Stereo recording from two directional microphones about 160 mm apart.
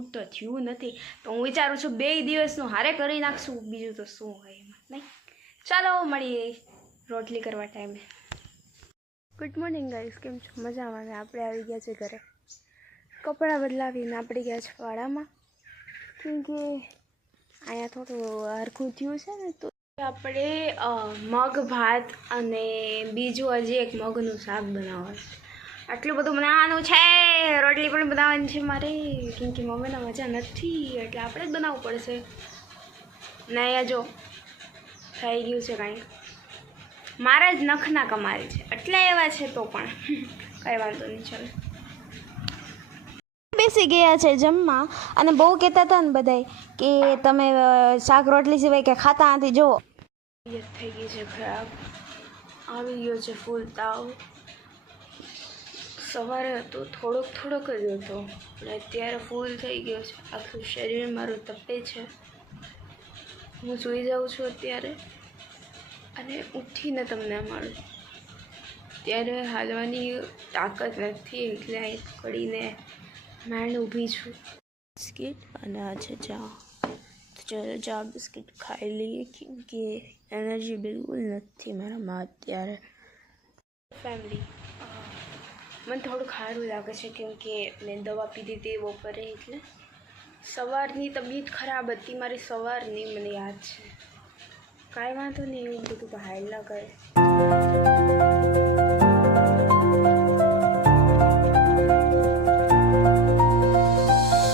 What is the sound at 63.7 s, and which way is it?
Speech, 5° left (ahead or behind).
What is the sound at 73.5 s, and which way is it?
Speech, 5° left (ahead or behind).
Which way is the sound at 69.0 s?
5° left (ahead or behind).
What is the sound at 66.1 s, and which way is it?
Speech, 5° left (ahead or behind).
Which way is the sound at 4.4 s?
Centre (ahead or behind).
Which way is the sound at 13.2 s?
5° left (ahead or behind).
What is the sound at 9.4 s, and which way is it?
A woman's voice, 5° left (ahead or behind).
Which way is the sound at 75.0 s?
10° right (ahead or behind).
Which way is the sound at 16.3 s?
20° left (ahead or behind).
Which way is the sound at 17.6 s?
5° left (ahead or behind).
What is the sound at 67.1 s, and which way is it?
Speech, centre (ahead or behind).